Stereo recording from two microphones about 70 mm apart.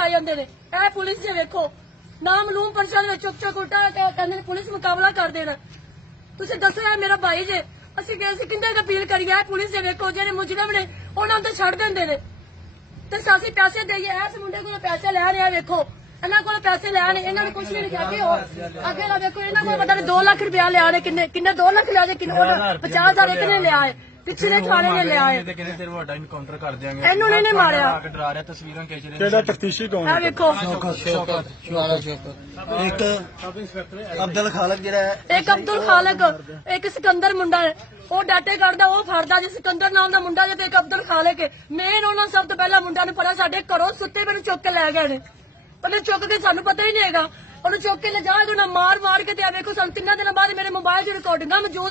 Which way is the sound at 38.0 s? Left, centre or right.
Right.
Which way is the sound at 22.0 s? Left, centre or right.
Left.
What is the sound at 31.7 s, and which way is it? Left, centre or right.
Speech, right.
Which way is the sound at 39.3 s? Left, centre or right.
Right.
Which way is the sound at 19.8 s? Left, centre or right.
Centre.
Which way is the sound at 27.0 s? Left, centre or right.
Left.